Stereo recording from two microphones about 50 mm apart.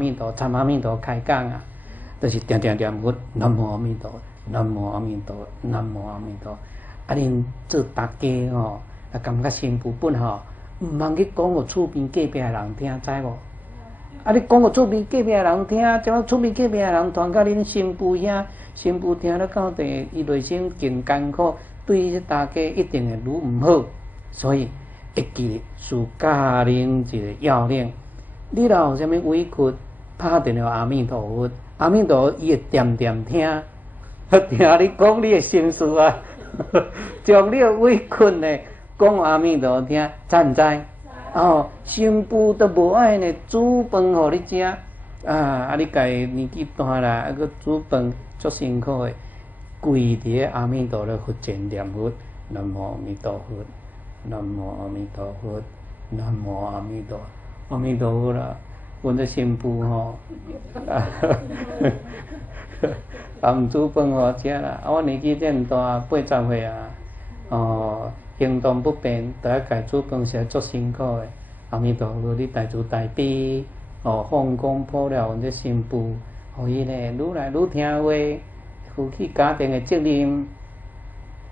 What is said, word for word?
弥陀，参阿弥陀开讲啊，就是定定念佛，南无阿弥陀，南无阿弥陀，南无阿弥陀。啊，恁做大家吼，啊，感觉心不本吼，毋通去讲互厝边隔壁的人听，知无？啊，你讲互厝边隔壁的人听，怎啊厝边隔壁的人传甲恁新妇遐，新妇听了到地，伊内心更艰苦，对于大家一定会愈毋好，所以会记是家人一个要领。你若有啥物委屈，拍电话阿弥陀佛，阿弥陀佛伊会点点听，听你讲你的心事啊，将你的委屈呢讲阿弥陀佛听，知毋知？哦，新妇都无爱呢，煮饭互你食啊！啊，你家年纪大啦，啊，佮煮饭足辛苦的，跪伫阿弥陀佛佛前念佛，南无阿弥陀佛，南无阿弥陀佛，南无阿弥陀。阿弥陀佛啦，阮这新妇吼，啊，毋煮饭互食啦。啊，我年纪真大，八十岁啊，哦，行动不便，都要家煮饭，实在足辛苦的。阿弥陀佛，你大慈大悲，哦，放光普了阮这新妇，互伊呢愈来愈听话，负起家庭的责任。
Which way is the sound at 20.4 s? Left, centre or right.
Right.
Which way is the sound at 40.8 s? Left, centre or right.
Right.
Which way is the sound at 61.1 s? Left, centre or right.
Right.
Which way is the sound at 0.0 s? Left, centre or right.
Right.